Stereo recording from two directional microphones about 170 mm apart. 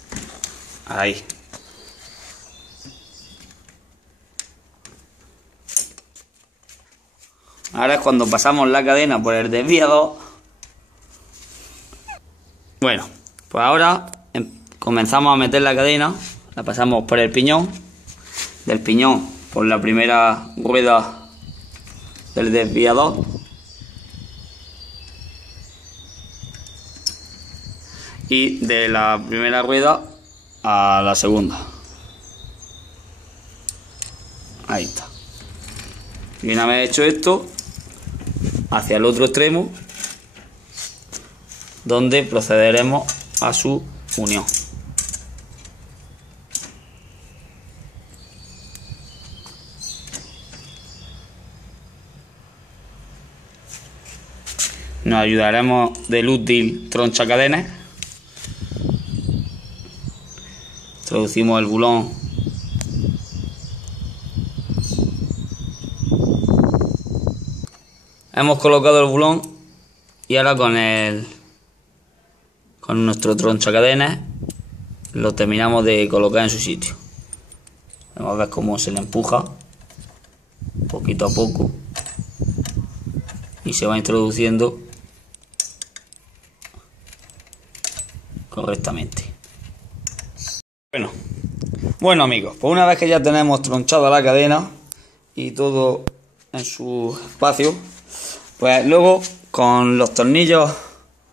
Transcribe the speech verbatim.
Ahí. Ahora es cuando pasamos la cadena por el desviador. Bueno, pues ahora comenzamos a meter la cadena. La pasamos por el piñón. Del piñón por la primera rueda del desviador. Y de la primera rueda a la segunda. Ahí está. Y una vez hecho esto, hacia el otro extremo, donde procederemos a su unión. Nos ayudaremos del útil tronchacadenas. Introducimos el bulón hemos colocado el bulón y ahora con el con nuestro tronchacadenas lo terminamos de colocar en su sitio. Vamos a ver cómo se le empuja poquito a poco y se va introduciendo correctamente. Bueno, bueno amigos, pues una vez que ya tenemos tronchada la cadena y todo en su espacio, pues luego con los tornillos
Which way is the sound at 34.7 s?
10° right (ahead or behind).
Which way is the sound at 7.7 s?
Centre (ahead or behind).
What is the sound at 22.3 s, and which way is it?
Speech, 15° right (ahead or behind).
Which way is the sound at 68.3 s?
Centre (ahead or behind).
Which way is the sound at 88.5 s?
5° left (ahead or behind).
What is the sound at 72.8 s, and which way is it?
Speech, 5° left (ahead or behind).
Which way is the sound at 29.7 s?
10° right (ahead or behind).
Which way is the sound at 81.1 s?
Centre (ahead or behind).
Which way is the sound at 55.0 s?
Centre (ahead or behind).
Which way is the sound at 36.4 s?
20° right (ahead or behind).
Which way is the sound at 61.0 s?
Centre (ahead or behind).